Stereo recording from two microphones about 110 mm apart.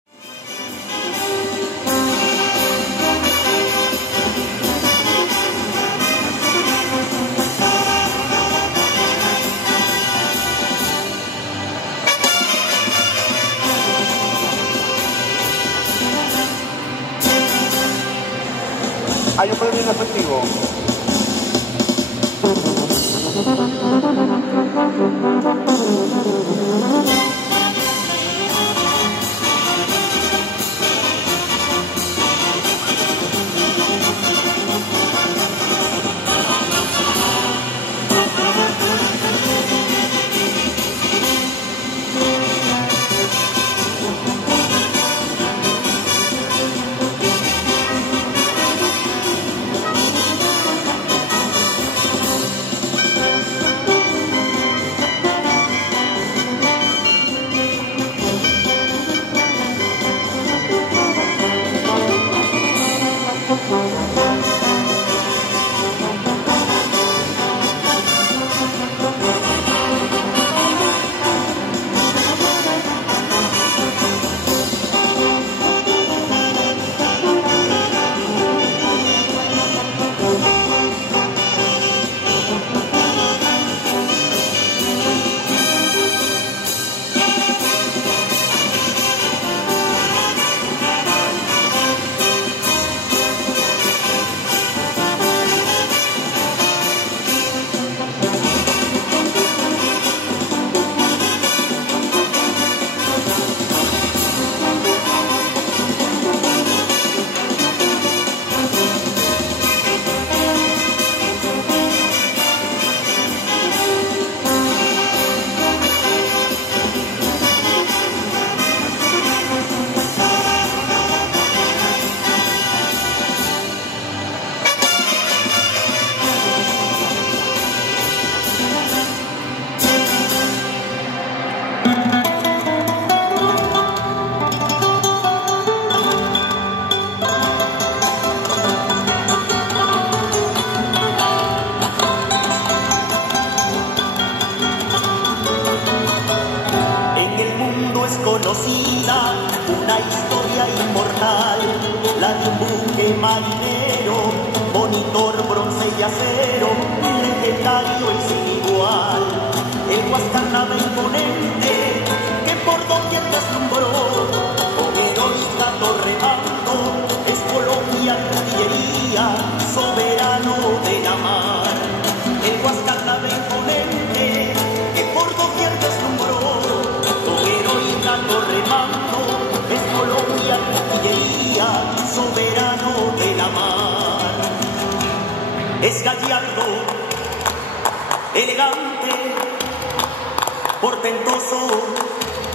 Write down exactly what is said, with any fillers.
Hay un premio en efectivo. Conocida una historia inmortal, la de un buque marinero, monitor, bronce y acero, legendario y sin igual. El Huáscar nave imponente que por doquier deslumbró, con heroica torremando, espología, artillería, soberano de la mar. El Huáscar nave imponente que por doquier deslumbró, remando, es Colombia, artillería, soberano de la mar. Es gallardo, elegante, portentoso,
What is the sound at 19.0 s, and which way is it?
Music, 20° left (ahead or behind).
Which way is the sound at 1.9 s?
25° left (ahead or behind).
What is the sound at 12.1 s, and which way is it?
Music, 25° left (ahead or behind).